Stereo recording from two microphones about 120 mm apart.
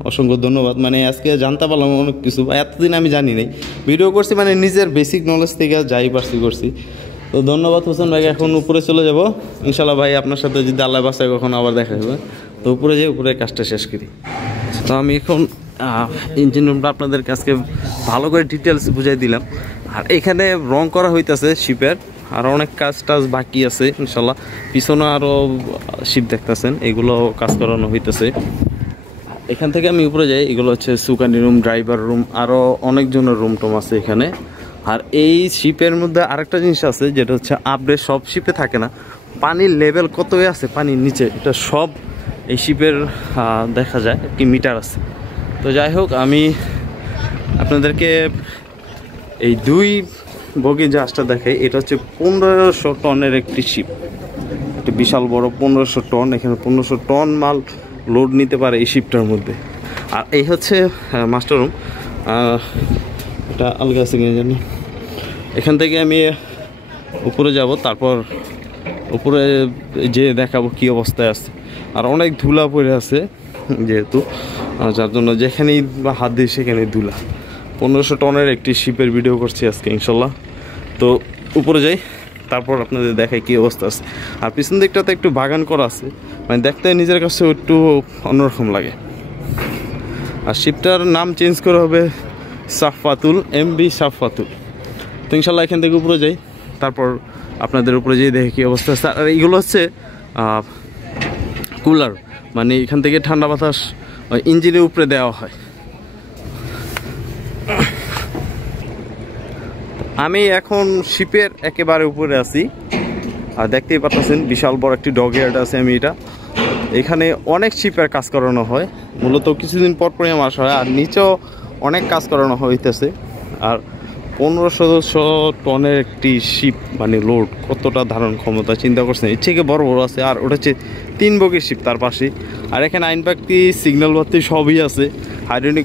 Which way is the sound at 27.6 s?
45° left (ahead or behind).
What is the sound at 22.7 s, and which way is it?
Speech, 20° left (ahead or behind).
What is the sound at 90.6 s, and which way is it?
Speech, 30° left (ahead or behind).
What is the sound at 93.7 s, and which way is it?
Speech, 60° left (ahead or behind).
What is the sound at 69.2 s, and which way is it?
Speech, 50° left (ahead or behind).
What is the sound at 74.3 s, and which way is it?
Speech, 45° left (ahead or behind).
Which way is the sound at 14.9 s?
50° left (ahead or behind).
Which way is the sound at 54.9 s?
15° left (ahead or behind).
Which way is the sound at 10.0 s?
40° left (ahead or behind).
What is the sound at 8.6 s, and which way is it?
A man's voice, 80° left.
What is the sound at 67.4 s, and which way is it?
Speech, 50° left (ahead or behind).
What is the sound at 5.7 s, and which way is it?
A man's voice, 85° left.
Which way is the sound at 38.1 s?
40° left (ahead or behind).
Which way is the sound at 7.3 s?
90° left.